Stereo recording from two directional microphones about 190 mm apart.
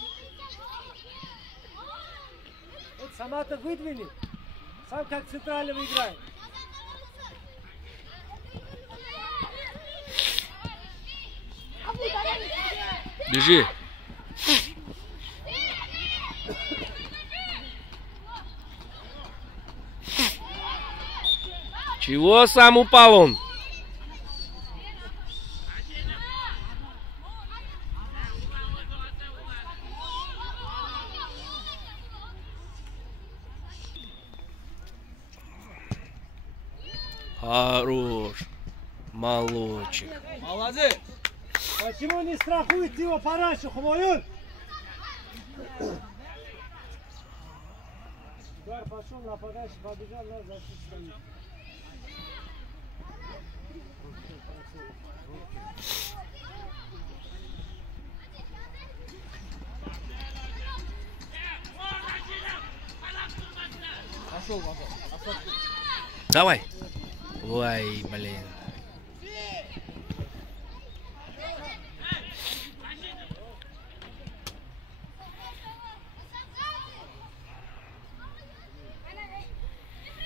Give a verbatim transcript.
Вот сама-то выдвини. Сам как центрального играет. Бежи. Чего сам упал он? Хорош. Молодчик. Молодец. Почему не страхуете его пораньше, Хумаюн? Удар пошел, нападающий побежал, нас защитить стоит. Пошел, пошел. Давай. Ой, блин.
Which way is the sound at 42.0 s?
40° right (ahead or behind).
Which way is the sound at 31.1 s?
60° right (ahead or behind).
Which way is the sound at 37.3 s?
10° right (ahead or behind).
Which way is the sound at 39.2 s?
5° right (ahead or behind).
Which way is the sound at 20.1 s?
10° right (ahead or behind).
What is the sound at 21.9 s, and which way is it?
Speech, 5° right (ahead or behind).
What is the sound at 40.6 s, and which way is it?
Speech, 30° left (ahead or behind).